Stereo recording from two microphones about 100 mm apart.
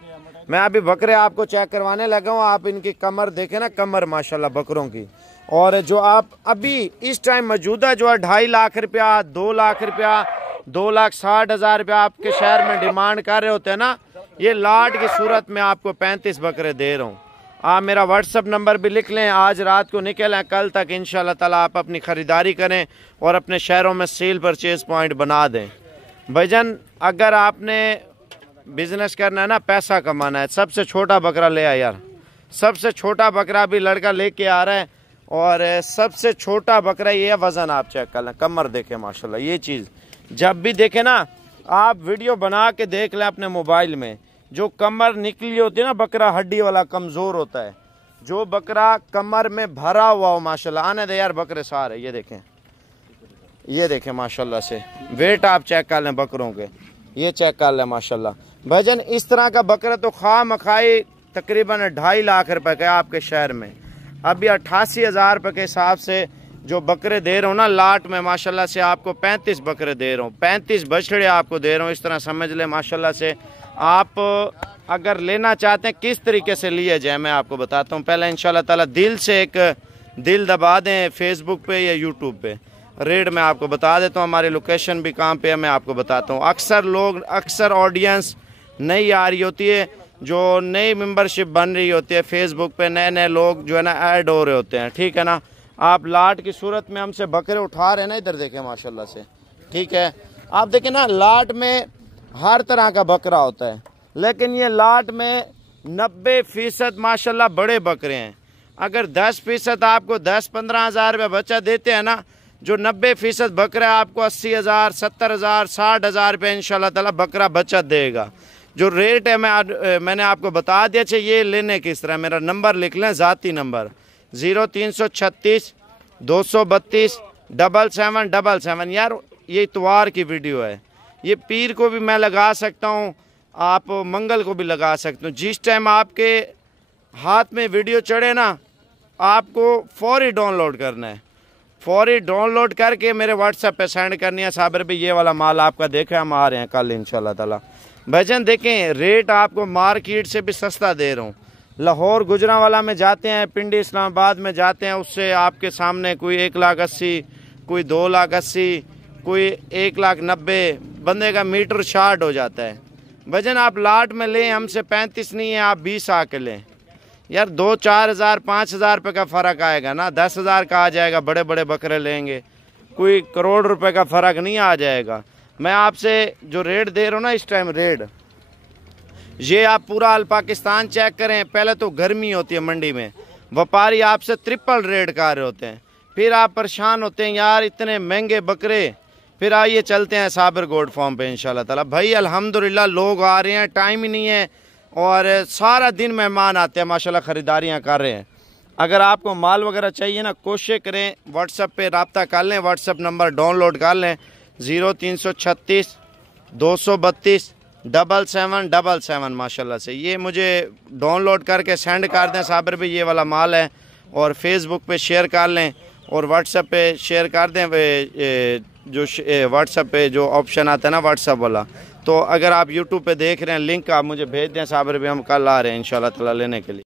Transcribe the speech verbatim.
मैं अभी बकरे आपको चेक करवाने लगा हूँ। आप इनकी कमर देखें ना, कमर माशाल्लाह बकरों की। और जो आप अभी इस टाइम मौजूदा जो है ढाई लाख रुपया, दो लाख रुपया, दो लाख साठ हजार रुपया आपके शहर में डिमांड कर रहे होते हैं ना, ये लाट की सूरत में आपको पैंतीस बकरे दे रहा हूँ। आप मेरा व्हाट्सअप नंबर भी लिख लें, आज रात को निकलें, कल तक इंशाल्लाह ताला आप अपनी ख़रीदारी करें और अपने शहरों में सेल परचेज पॉइंट बना दें। भाईजान अगर आपने बिजनेस करना है ना, पैसा कमाना है, सबसे छोटा बकरा ले आ यार। सबसे छोटा बकरा भी लड़का लेके आ रहा है और सबसे छोटा बकरा ये है। वजन आप चेक कर लें, कमर देखें माशाल्लाह। ये चीज़ जब भी देखें ना, आप वीडियो बना के देख लें अपने मोबाइल में। जो कमर निकली होती है ना, बकरा हड्डी वाला कमज़ोर होता है। जो बकरा कमर में भरा हुआ हो माशाल्लाह, आने दे यार बकरे सारे। ये देखें, ये देखें माशाल्लाह से वेट आप चेक कर लें बकरों के, ये चेक कर लें माशाल्लाह। भाईजान इस तरह का बकरा तो खा मखाई तकरीबन ढाई लाख रुपए का आपके शहर में। अभी अट्ठासी हजार रुपये के हिसाब से जो बकरे दे रहा हूँ ना लाट में, माशाल्लाह से आपको पैंतीस बकरे दे रहा हूँ, पैंतीस बछड़े आपको दे रहा हूँ। इस तरह समझ ले माशाल्लाह से। आप अगर लेना चाहते हैं किस तरीके से लिए जाए मैं आपको बताता हूँ। पहले इंशाल्लाह ताला दिल से एक दिल दबा दें फेसबुक पे या यूट्यूब पे। रेट मैं आपको बता देता हूँ, हमारी लोकेशन भी कहाँ पे है मैं आपको बताता हूँ। अक्सर लोग अक्सर ऑडियंस नहीं आ रही होती है, जो नई मेंबरशिप बन रही होती है फेसबुक पे, नए नए लोग जो है ना ऐड हो रहे होते हैं, ठीक है ना। आप लाट की सूरत में हमसे बकरे उठा रहे हैं ना, इधर देखें माशाल्लाह से, ठीक है। आप देखें ना, लाट में हर तरह का बकरा होता है, लेकिन ये लाट में नब्बे फीसद माशाल्लाह बड़े बकरे हैं। अगर दस फीसद आपको दस पंद्रह हज़ार रुपये बच्चा देते हैं ना, जो नब्बे फीसद बकरा आपको अस्सी हज़ार सत्तर हज़ार साठ हज़ार रुपये इंशाल्लाह ताला बकरा बच्चा देगा। जो रेट है मैं मैंने आपको बता दिया। चाहिए ये लेने किस तरह, मेरा नंबर लिख लें, ज़ाती नंबर ज़ीरो तीन सौ छत्तीस दो सौ बत्तीस डबल सेवन डबल सेवन। यार ये इतवार की वीडियो है, ये पीर को भी मैं लगा सकता हूँ, आप मंगल को भी लगा सकते हो। जिस टाइम आपके हाथ में वीडियो चढ़े ना, आपको फौरी डाउनलोड करना है, फौरी डाउनलोड करके मेरे व्हाट्सएप पे सेंड करनी है। साबर भी ये वाला माल आपका देखे, हम आ रहे हैं कल इंशाल्लाह ताला। भाईजान देखें, रेट आपको मार्केट से भी सस्ता दे रहा हूँ। लाहौर गुजरांवाला में जाते हैं, पिंडी इस्लामाबाद में जाते हैं, उससे आपके सामने कोई एक लाख अस्सी, कोई दो लाख अस्सी, कोई एक लाख नब्बे, बंदे का मीटर शार्ट हो जाता है। भाईजान आप लाट में लें, हमसे पैंतीस नहीं है, आप बीस आके लें। यार दो चार हज़ार पाँच हज़ार रुपये का फ़र्क आएगा ना, दस हज़ार का आ जाएगा, बड़े बड़े बकरे लेंगे, कोई करोड़ रुपए का फ़र्क नहीं आ जाएगा। मैं आपसे जो रेट दे रहा हूँ ना इस टाइम, रेट ये आप पूरा अल पाकिस्तान चेक करें। पहले तो गर्मी होती है मंडी में, व्यापारी आपसे ट्रिपल रेट कर रहे होते हैं, फिर आप परेशान होते हैं यार इतने महंगे बकरे। फिर आइए चलते हैं साबर गोड फार्म पे इंशाल्लाह ताला। भाई अल्हम्दुलिल्लाह लोग आ रहे हैं, टाइम ही नहीं है और सारा दिन मेहमान आते हैं माशाल्लाह, ख़रीदारियाँ कर रहे हैं। अगर आपको माल वगैरह चाहिए ना, कोशिश करें व्हाट्सएप पे रब्ता कर लें, व्हाट्सएप नंबर डाउनलोड कर लें ज़ीरो तीन सौ छत्तीस दो सौ बत्तीस डबल सेवन डबल सेवन माशाल्लाह से। ये मुझे डाउनलोड करके सेंड कर दें, साबर भी ये वाला माल है, और फेसबुक पे शेयर कर लें और व्हाट्सएप पे शेयर कर दें। जो व्हाट्सएप पे जो ऑप्शन आता है ना व्हाट्सएप वाला, तो अगर आप यूट्यूब पे देख रहे हैं लिंक आप मुझे भेज दें, साबर भी हम कल आ रहे हैं इंशाल्लाह ताला लेने के लिए।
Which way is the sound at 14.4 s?
5° right (ahead or behind).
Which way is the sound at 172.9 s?
15° left (ahead or behind).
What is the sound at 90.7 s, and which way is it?
A man's voice, 5° right (ahead or behind).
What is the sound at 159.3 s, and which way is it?
Speech, 5° right (ahead or behind).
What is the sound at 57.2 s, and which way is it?
A man's voice, 50° left (ahead or behind).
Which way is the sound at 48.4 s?
15° left (ahead or behind).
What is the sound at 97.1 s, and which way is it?
A man's voice, 20° left (ahead or behind).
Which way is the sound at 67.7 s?
Centre (ahead or behind).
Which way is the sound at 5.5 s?
45° left (ahead or behind).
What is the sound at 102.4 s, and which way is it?
Speech, 55° left (ahead or behind).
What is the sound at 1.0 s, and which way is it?
Speech, 40° left (ahead or behind).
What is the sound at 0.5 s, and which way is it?
A man's voice, 20° left (ahead or behind).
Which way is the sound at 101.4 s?
45° left (ahead or behind).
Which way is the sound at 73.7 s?
Centre (ahead or behind).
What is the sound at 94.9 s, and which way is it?
A man's voice, 15° left (ahead or behind).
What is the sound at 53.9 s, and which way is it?
A man's voice, 20° left (ahead or behind).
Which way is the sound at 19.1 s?
15° left (ahead or behind).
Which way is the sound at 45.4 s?
15° left (ahead or behind).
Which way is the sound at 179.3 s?
Centre (ahead or behind).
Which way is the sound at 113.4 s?
5° right (ahead or behind).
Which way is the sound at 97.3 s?
40° left (ahead or behind).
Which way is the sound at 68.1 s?
Centre (ahead or behind).